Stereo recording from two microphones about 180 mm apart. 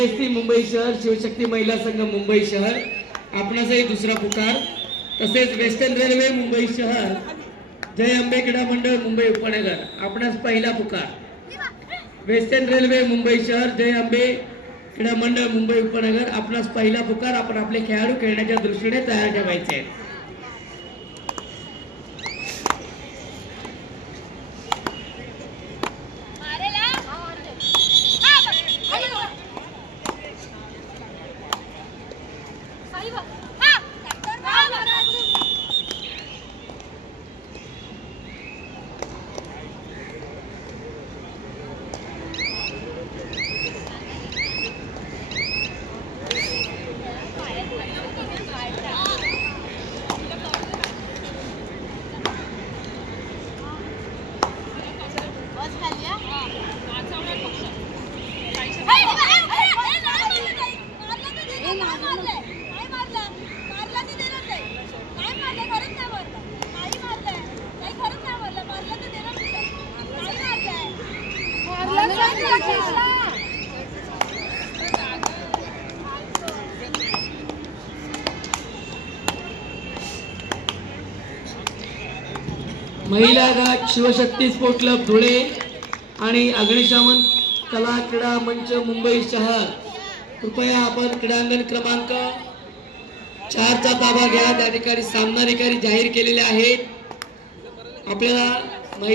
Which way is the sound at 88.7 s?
35° left (ahead or behind).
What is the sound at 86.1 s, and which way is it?
Speech, 5° left (ahead or behind).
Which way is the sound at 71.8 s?
15° right (ahead or behind).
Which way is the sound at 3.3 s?
65° left (ahead or behind).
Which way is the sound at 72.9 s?
30° right (ahead or behind).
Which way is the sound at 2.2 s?
55° left (ahead or behind).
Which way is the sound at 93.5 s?
45° left (ahead or behind).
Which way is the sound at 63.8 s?
15° left (ahead or behind).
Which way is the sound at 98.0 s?
55° left (ahead or behind).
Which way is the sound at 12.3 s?
60° left (ahead or behind).